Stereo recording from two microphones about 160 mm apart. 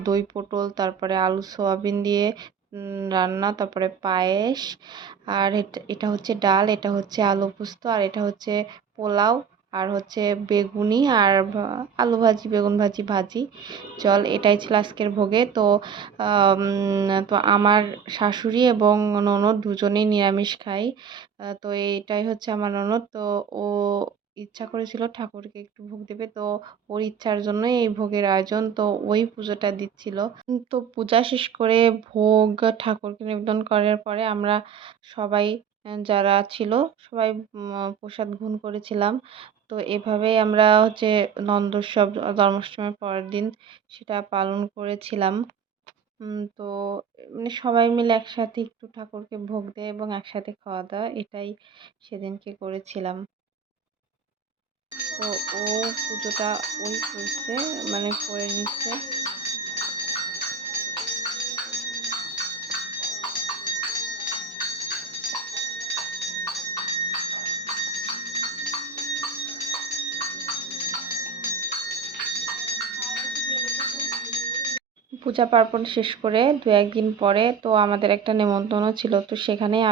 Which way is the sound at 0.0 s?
25° right (ahead or behind).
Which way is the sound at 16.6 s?
20° right (ahead or behind).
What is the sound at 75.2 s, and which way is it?
Speech, 35° right (ahead or behind).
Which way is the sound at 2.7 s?
15° right (ahead or behind).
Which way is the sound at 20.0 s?
25° right (ahead or behind).